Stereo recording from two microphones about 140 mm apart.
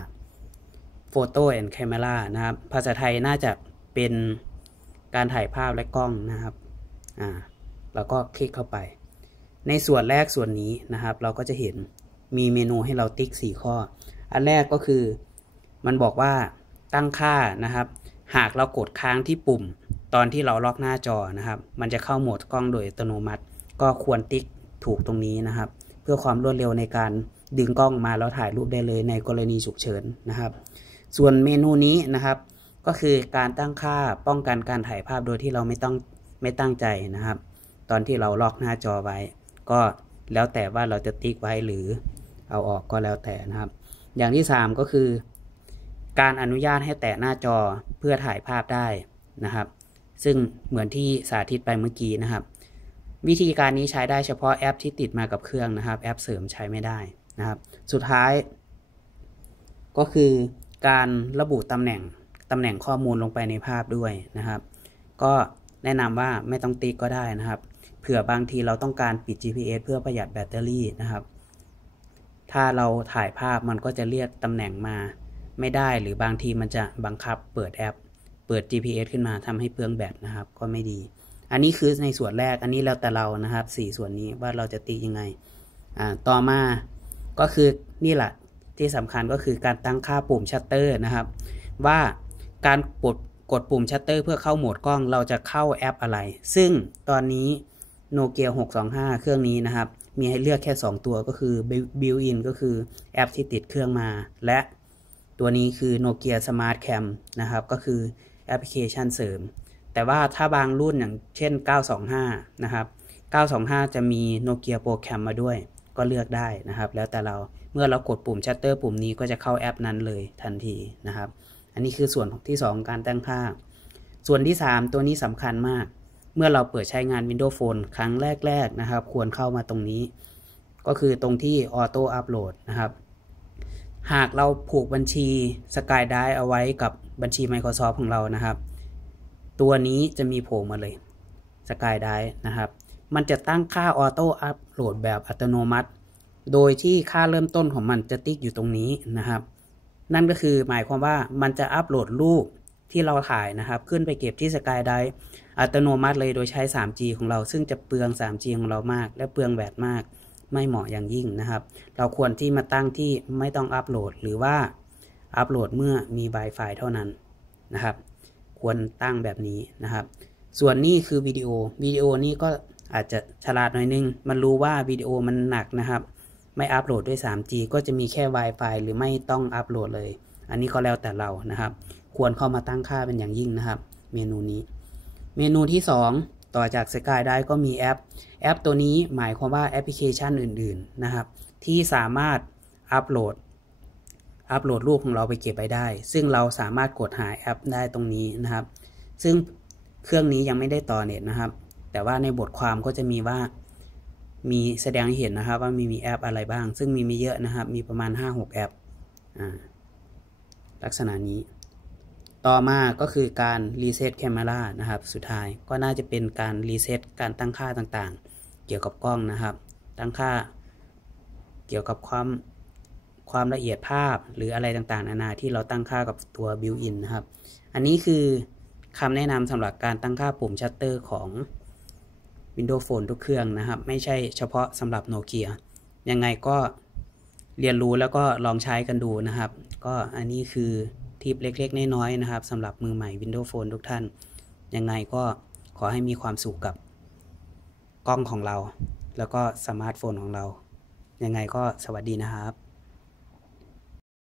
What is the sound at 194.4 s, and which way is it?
Speech, 15° right (ahead or behind).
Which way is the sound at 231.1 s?
15° right (ahead or behind).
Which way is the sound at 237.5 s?
10° right (ahead or behind).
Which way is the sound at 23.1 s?
10° right (ahead or behind).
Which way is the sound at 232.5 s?
20° right (ahead or behind).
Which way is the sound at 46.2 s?
15° right (ahead or behind).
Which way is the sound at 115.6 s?
15° right (ahead or behind).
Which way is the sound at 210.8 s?
25° right (ahead or behind).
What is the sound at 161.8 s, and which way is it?
Speech, 20° right (ahead or behind).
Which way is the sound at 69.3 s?
20° right (ahead or behind).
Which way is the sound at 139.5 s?
20° right (ahead or behind).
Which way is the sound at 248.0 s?
5° left (ahead or behind).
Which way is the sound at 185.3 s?
30° right (ahead or behind).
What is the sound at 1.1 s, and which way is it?
Speech, 20° right (ahead or behind).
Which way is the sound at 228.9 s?
5° right (ahead or behind).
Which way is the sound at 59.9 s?
30° right (ahead or behind).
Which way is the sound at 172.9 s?
15° right (ahead or behind).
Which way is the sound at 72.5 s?
15° right (ahead or behind).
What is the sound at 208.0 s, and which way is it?
Speech, 15° right (ahead or behind).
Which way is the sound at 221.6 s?
15° right (ahead or behind).